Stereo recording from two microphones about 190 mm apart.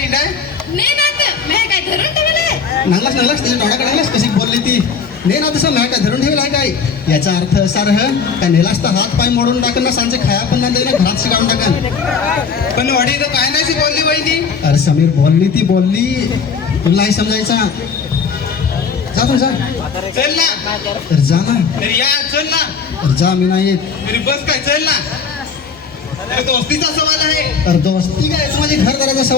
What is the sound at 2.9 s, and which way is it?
A man's voice, 55° left (ahead or behind).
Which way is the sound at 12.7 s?
55° left (ahead or behind).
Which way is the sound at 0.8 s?
55° left (ahead or behind).